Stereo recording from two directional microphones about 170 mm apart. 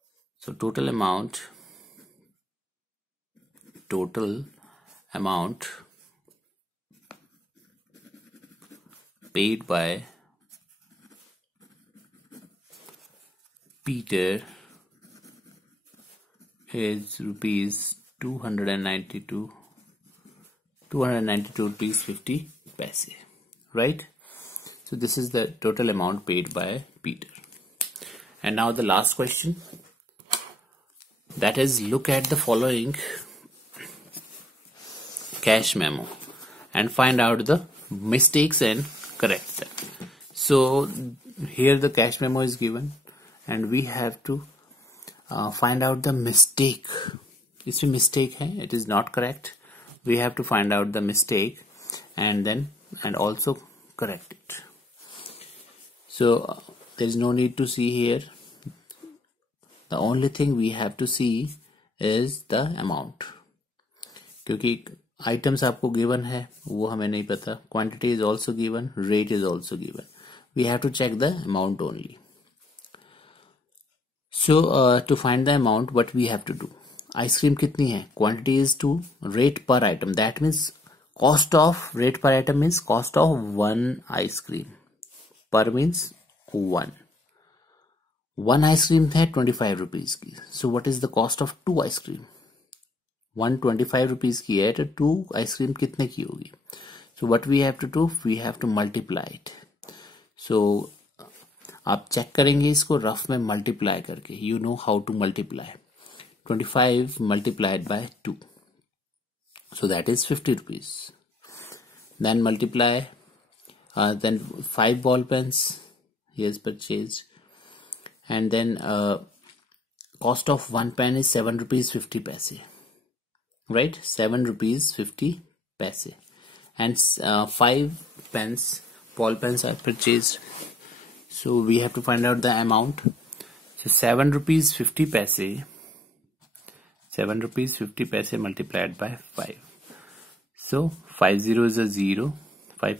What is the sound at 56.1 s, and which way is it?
Speech, 30° left (ahead or behind).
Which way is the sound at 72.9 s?
30° left (ahead or behind).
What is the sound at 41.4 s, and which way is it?
Speech, 10° left (ahead or behind).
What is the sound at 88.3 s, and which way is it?
Speech, 25° left (ahead or behind).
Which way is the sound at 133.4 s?
10° right (ahead or behind).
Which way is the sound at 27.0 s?
40° left (ahead or behind).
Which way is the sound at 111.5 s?
20° left (ahead or behind).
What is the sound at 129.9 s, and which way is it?
Speech, 65° left (ahead or behind).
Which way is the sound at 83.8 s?
5° left (ahead or behind).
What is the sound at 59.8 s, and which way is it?
Speech, 25° left (ahead or behind).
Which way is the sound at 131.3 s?
45° left (ahead or behind).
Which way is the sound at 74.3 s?
30° left (ahead or behind).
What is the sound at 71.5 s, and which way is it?
Speech, 30° left (ahead or behind).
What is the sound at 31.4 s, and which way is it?
Speech, centre (ahead or behind).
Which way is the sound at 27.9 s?
Centre (ahead or behind).